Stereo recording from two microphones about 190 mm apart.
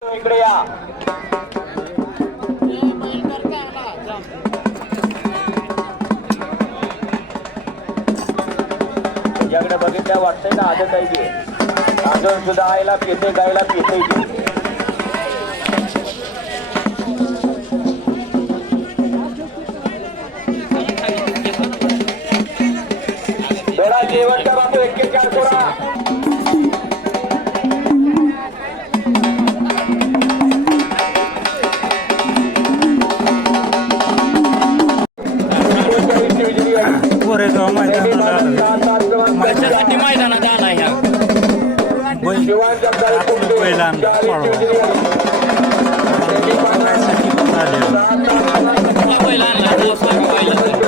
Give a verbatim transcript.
इकडे या. याकडे बघितल्या वाटतंय ना आजच आहे अजून सुद्धा आईला पिते गायला पिते. थोडा जेवण करा तो एक्केचाळीस थोडा माझ्यासाठी मैदानात आला ह्या पहिला पहिला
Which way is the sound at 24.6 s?
40° right (ahead or behind).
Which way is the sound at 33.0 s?
25° left (ahead or behind).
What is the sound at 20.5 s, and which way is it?
Music, 45° left (ahead or behind).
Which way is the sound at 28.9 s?
50° left (ahead or behind).